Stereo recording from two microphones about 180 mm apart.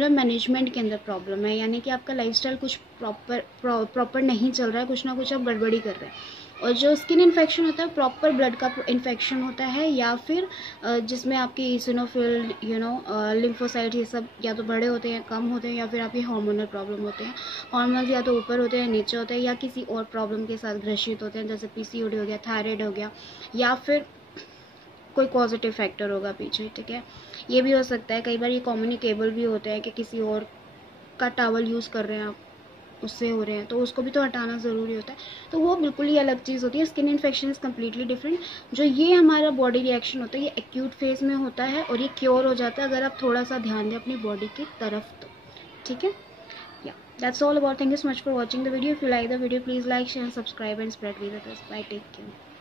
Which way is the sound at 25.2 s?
25° left (ahead or behind).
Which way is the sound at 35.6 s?
25° left (ahead or behind).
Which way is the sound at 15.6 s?
25° left (ahead or behind).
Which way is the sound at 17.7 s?
25° left (ahead or behind).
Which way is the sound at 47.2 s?
25° left (ahead or behind).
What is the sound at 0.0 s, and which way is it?
A woman's voice, 30° left (ahead or behind).